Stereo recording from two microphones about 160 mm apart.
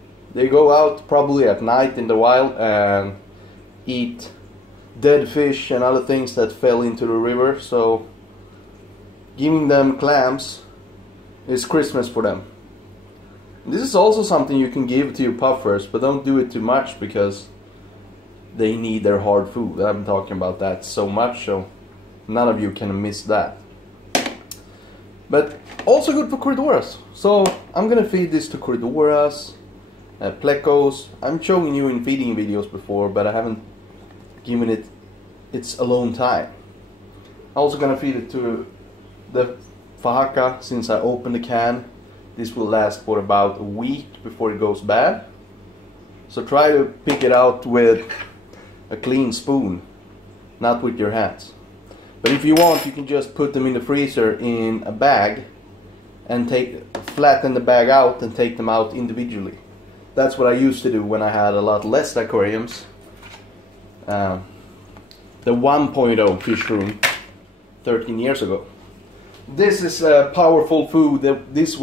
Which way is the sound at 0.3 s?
30° left (ahead or behind).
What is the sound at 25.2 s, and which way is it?
Speech, 30° left (ahead or behind).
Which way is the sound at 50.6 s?
25° left (ahead or behind).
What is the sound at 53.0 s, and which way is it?
Speech, 30° left (ahead or behind).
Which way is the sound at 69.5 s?
40° left (ahead or behind).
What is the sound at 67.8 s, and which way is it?
Speech, 40° left (ahead or behind).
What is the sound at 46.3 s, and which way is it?
Speech, 25° left (ahead or behind).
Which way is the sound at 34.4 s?
25° left (ahead or behind).